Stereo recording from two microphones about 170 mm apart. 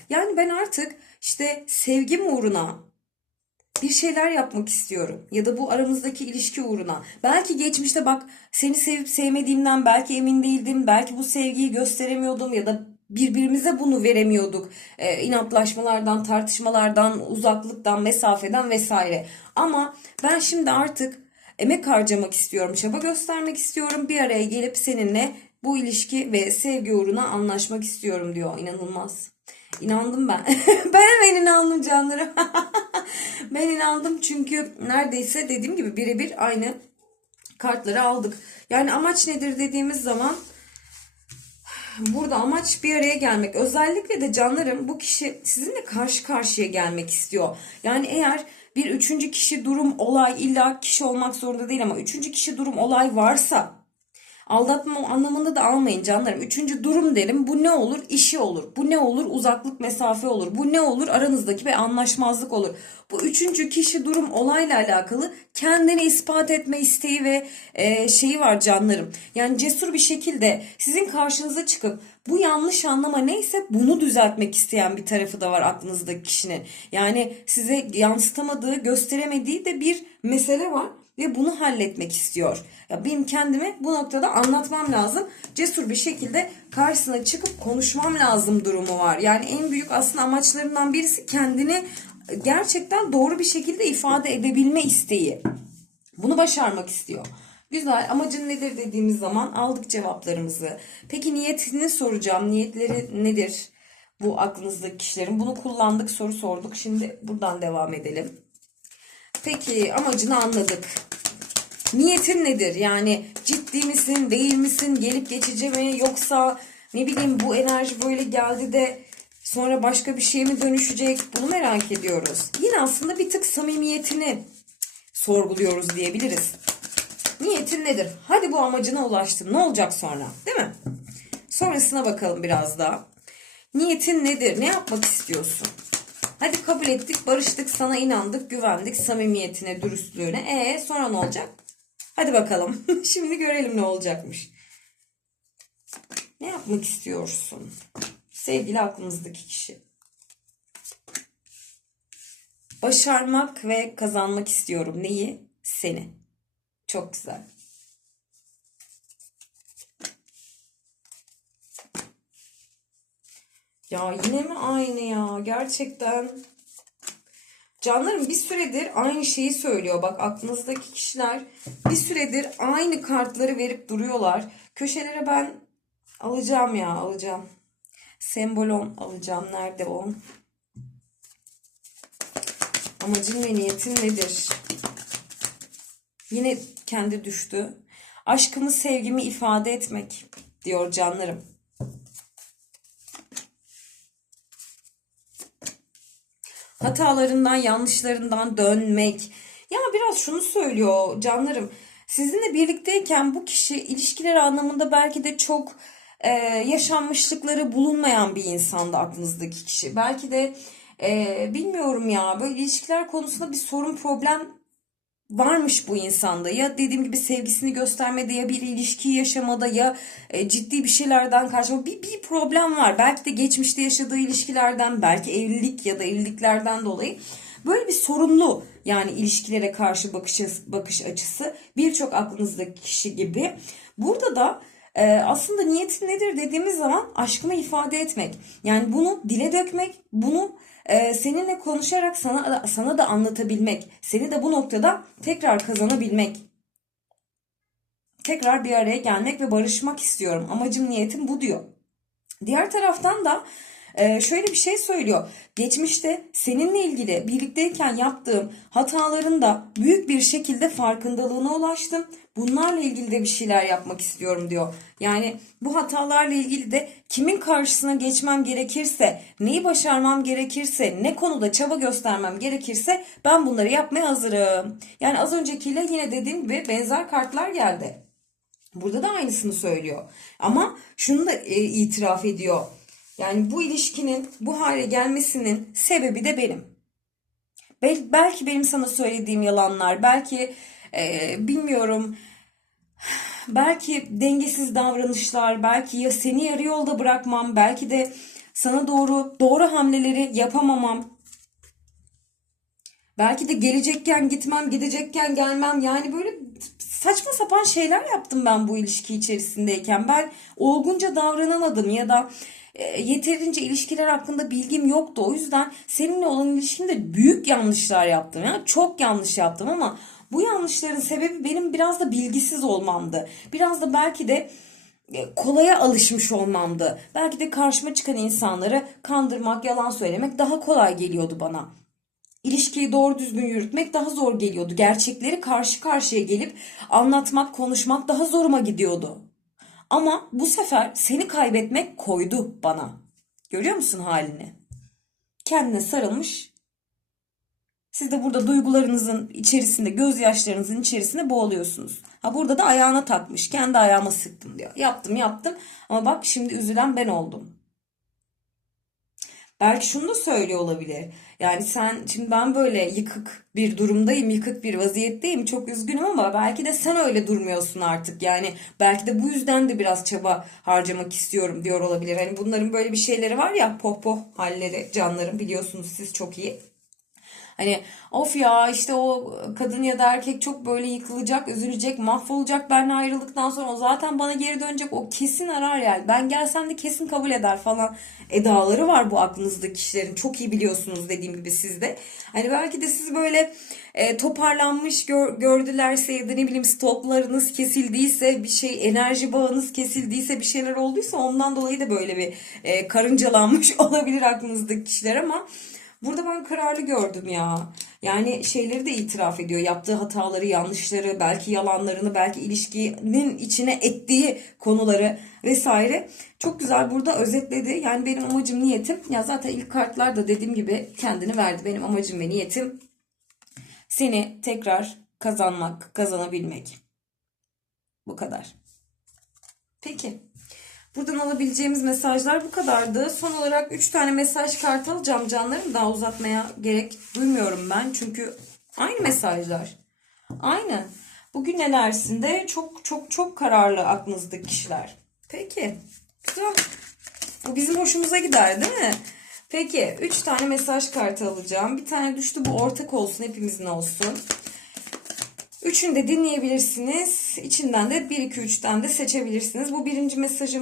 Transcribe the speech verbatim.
Yani ben artık işte sevgim uğruna bir şeyler yapmak istiyorum. Ya da bu aramızdaki ilişki uğruna. Belki geçmişte bak seni sevip sevmediğimden belki emin değildim. Belki bu sevgiyi gösteremiyordum ya da birbirimize bunu veremiyorduk. Ee, inatlaşmalardan, tartışmalardan, uzaklıktan, mesafeden vesaire. Ama ben şimdi artık emek harcamak istiyorum, çaba göstermek istiyorum. Bir araya gelip seninle bu ilişki ve sevgi uğruna anlaşmak istiyorum diyor. İnanılmaz. İnandım ben. ben ben inandım canlarım. ben inandım çünkü neredeyse dediğim gibi birebir aynı kartları aldık. Yani amaç nedir dediğimiz zaman burada amaç bir araya gelmek. Özellikle de canlarım bu kişi sizinle karşı karşıya gelmek istiyor. Yani eğer bir üçüncü kişi, durum, olay, illa kişi olmak zorunda değil ama üçüncü kişi, durum, olay varsa aldatma anlamında da almayın canlarım. Üçüncü durum derim. Bu ne olur? İşi olur. Bu ne olur? Uzaklık, mesafe olur. Bu ne olur? Aranızdaki bir anlaşmazlık olur. Bu üçüncü kişi, durum, olayla alakalı kendini ispat etme isteği ve e, şeyi var canlarım. Yani cesur bir şekilde sizin karşınıza çıkıp bu yanlış anlama neyse bunu düzeltmek isteyen bir tarafı da var aklınızdaki kişinin. Yani size yansıtamadığı, gösteremediği de bir mesele var. Ve bunu halletmek istiyor. Ya benim kendimi bu noktada anlatmam lazım. Cesur bir şekilde karşısına çıkıp konuşmam lazım durumu var. Yani en büyük aslında amaçlarından birisi kendini gerçekten doğru bir şekilde ifade edebilme isteği. Bunu başarmak istiyor. Güzel. Amacın nedir dediğimiz zaman aldık cevaplarımızı. Peki niyetini soracağım. Niyetleri nedir bu aklınızdaki kişilerin? Bunu kullandık, soru sorduk. Şimdi buradan devam edelim. Peki amacını anladık. Niyetin nedir? Yani ciddi misin, değil misin, gelip geçici mi, yoksa ne bileyim bu enerji böyle geldi de sonra başka bir şeye mi dönüşecek? Bunu merak ediyoruz. Yine aslında bir tık samimiyetini sorguluyoruz diyebiliriz. Niyetin nedir? Hadi bu amacına ulaştın. Ne olacak sonra? Değil mi? Sonrasına bakalım biraz daha. Niyetin nedir? Ne yapmak istiyorsun? Hadi kabul ettik, barıştık, sana inandık, güvendik, samimiyetine, dürüstlüğüne. Ee sonra ne olacak? Hadi bakalım. Şimdi görelim ne olacakmış. Ne yapmak istiyorsun? Sevgili aklımızdaki kişi. Başarmak ve kazanmak istiyorum. Neyi? Seni. Çok güzel. Ya yine mi aynı ya? Gerçekten. Canlarım bir süredir aynı şeyi söylüyor. Bak aklınızdaki kişiler bir süredir aynı kartları verip duruyorlar. Köşelere ben alacağım ya alacağım. Sembolon alacağım. Nerede o? Amacın ve niyetin nedir? Yine kendi düştü. Aşkımı, sevgimi ifade etmek diyor canlarım. Hatalarından, yanlışlarından dönmek. Ya biraz şunu söylüyor canlarım. Sizinle birlikteyken bu kişi ilişkiler anlamında belki de çok e, yaşanmışlıkları bulunmayan bir insandı aklınızdaki kişi. Belki de e, bilmiyorum ya böyle ilişkiler konusunda bir sorun, problem varmış bu insanda. Ya dediğim gibi sevgisini göstermede, ya bir ilişkiyi yaşamada, ya e, ciddi bir şeylerden karşıma bir, bir problem var. Belki de geçmişte yaşadığı ilişkilerden, belki evlilik ya da evliliklerden dolayı böyle bir sorunlu, yani ilişkilere karşı bakış, bakış açısı birçok aklınızdaki kişi gibi. Burada da e, aslında niyetin nedir dediğimiz zaman aşkımı ifade etmek. Yani bunu dile dökmek, bunu Ee, seninle konuşarak sana, sana da anlatabilmek, seni de bu noktada tekrar kazanabilmek. tekrar bir araya gelmek ve barışmak istiyorum. Amacım, niyetim bu diyor. Diğer taraftan da şöyle bir şey söylüyor. Geçmişte seninle ilgili birlikteyken yaptığım hataların da büyük bir şekilde farkındalığına ulaştım. Bunlarla ilgili de bir şeyler yapmak istiyorum diyor. Yani bu hatalarla ilgili de kimin karşısına geçmem gerekirse, neyi başarmam gerekirse, ne konuda çaba göstermem gerekirse ben bunları yapmaya hazırım. Yani az öncekiyle yine dediğim gibi benzer kartlar geldi. Burada da aynısını söylüyor. Ama şunu da e, itiraf ediyor. Yani bu ilişkinin bu hale gelmesinin sebebi de benim. Bel- belki benim sana söylediğim yalanlar, belki e, bilmiyorum, belki dengesiz davranışlar, belki ya seni yarı yolda bırakmam, belki de sana doğru doğru hamleleri yapamamam. Belki de gelecekken gitmem, gidecekken gelmem. Yani böyle saçma sapan şeyler yaptım ben bu ilişki içerisindeyken. Ben olgunca davranamadım ya da yeterince ilişkiler hakkında bilgim yoktu. O yüzden seninle olan ilişkimde büyük yanlışlar yaptım. Yani çok yanlış yaptım ama bu yanlışların sebebi benim biraz da bilgisiz olmamdı. Biraz da belki de kolaya alışmış olmamdı. Belki de karşıma çıkan insanları kandırmak, yalan söylemek daha kolay geliyordu bana. İlişkiyi doğru düzgün yürütmek daha zor geliyordu. Gerçekleri karşı karşıya gelip anlatmak, konuşmak daha zoruma gidiyordu. Ama bu sefer seni kaybetmek koydu bana. Görüyor musun halini? Kendine sarılmış. Siz de burada duygularınızın içerisinde, gözyaşlarınızın içerisinde boğuluyorsunuz. Ha burada da ayağına takmış. Kendi ayağıma sıktım diyor. Yaptım yaptım ama bak şimdi üzülen ben oldum. Belki şunu da söylüyor olabilir. Yani sen, şimdi ben böyle yıkık bir durumdayım, yıkık bir vaziyetteyim, çok üzgünüm ama belki de sen öyle durmuyorsun artık. Yani belki de bu yüzden de biraz çaba harcamak istiyorum diyor olabilir. Hani bunların böyle bir şeyleri var ya, pohpoh halleri canlarım, biliyorsunuz siz çok iyi. Hani of ya işte o kadın ya da erkek çok böyle yıkılacak, üzülecek, mahvolacak benimle ayrıldıktan sonra, o zaten bana geri dönecek, o kesin arar yani. Ben gelsem de kesin kabul eder falan edaları var bu aklınızdaki kişilerin. Çok iyi biliyorsunuz dediğim gibi siz de. Hani belki de siz böyle e, toparlanmış gör, gördülerse ya da ne bileyim stoklarınız kesildiyse, bir şey enerji bağınız kesildiyse, bir şeyler olduysa ondan dolayı da böyle bir e, karıncalanmış olabilir aklınızdaki kişiler ama burada ben kararlı gördüm ya. Yani şeyleri de itiraf ediyor. Yaptığı hataları, yanlışları, belki yalanlarını, belki ilişkinin içine ettiği konuları vesaire. Çok güzel burada özetledi. Yani benim amacım, niyetim. Ya zaten ilk kartlarda dediğim gibi kendini verdi. Benim amacım ve niyetim seni tekrar kazanmak, kazanabilmek. Bu kadar. Peki. Buradan alabileceğimiz mesajlar bu kadardı. Son olarak üç tane mesaj kartı alacağım canlarım. Daha uzatmaya gerek duymuyorum ben. Çünkü aynı mesajlar. Aynı. Bugün enerjisinde çok çok çok kararlı aklınızdaki kişiler. Peki. Güzel. Bu bizim hoşumuza gider değil mi? Peki. üç tane mesaj kartı alacağım. Bir tane düştü, bu ortak olsun. Hepimizin olsun. Üçünü de dinleyebilirsiniz. İçinden de bir iki üçten de seçebilirsiniz. Bu birinci mesajım.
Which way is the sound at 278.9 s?
40° left (ahead or behind).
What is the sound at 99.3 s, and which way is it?
Speech, 50° left (ahead or behind).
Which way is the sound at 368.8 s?
45° left (ahead or behind).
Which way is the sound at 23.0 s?
45° left (ahead or behind).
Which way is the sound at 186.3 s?
50° left (ahead or behind).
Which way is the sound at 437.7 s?
50° left (ahead or behind).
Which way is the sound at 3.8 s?
50° left (ahead or behind).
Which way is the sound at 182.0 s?
20° left (ahead or behind).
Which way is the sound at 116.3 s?
45° left (ahead or behind).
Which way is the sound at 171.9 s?
50° left (ahead or behind).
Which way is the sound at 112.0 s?
55° left (ahead or behind).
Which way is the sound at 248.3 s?
45° left (ahead or behind).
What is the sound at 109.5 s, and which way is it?
Speech, 50° left (ahead or behind).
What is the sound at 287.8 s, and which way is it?
A woman's voice, 45° left (ahead or behind).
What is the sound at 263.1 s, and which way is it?
Speech, 40° left (ahead or behind).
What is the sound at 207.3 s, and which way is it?
Speech, 50° left (ahead or behind).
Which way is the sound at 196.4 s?
55° left (ahead or behind).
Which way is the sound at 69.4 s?
45° left (ahead or behind).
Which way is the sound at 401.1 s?
45° left (ahead or behind).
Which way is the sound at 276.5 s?
40° left (ahead or behind).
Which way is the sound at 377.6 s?
45° left (ahead or behind).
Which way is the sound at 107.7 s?
55° left (ahead or behind).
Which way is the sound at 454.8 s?
20° left (ahead or behind).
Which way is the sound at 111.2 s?
25° left (ahead or behind).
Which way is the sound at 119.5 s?
50° left (ahead or behind).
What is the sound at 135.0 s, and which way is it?
Speech, 30° left (ahead or behind).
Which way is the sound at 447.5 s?
50° left (ahead or behind).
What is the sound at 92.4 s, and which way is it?
Speech, 55° left (ahead or behind).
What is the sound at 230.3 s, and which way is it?
Speech, 40° left (ahead or behind).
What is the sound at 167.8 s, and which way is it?
A woman's voice, 45° left (ahead or behind).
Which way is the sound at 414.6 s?
45° left (ahead or behind).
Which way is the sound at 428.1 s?
40° left (ahead or behind).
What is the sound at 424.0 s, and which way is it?
A woman's voice, 40° left (ahead or behind).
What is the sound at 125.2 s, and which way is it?
A woman's voice, 50° left (ahead or behind).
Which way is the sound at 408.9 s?
45° left (ahead or behind).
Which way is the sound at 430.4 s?
55° left (ahead or behind).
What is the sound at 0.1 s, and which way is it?
Speech, 50° left (ahead or behind).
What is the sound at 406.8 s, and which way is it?
A woman's voice, 40° left (ahead or behind).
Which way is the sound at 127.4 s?
45° left (ahead or behind).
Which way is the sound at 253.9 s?
45° left (ahead or behind).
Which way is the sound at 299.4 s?
50° left (ahead or behind).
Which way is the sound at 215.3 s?
50° left (ahead or behind).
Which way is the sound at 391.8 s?
55° left (ahead or behind).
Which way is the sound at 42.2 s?
55° left (ahead or behind).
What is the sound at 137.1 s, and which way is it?
A woman's voice, 55° left (ahead or behind).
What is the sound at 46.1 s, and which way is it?
A woman's voice, 55° left (ahead or behind).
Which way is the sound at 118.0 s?
25° left (ahead or behind).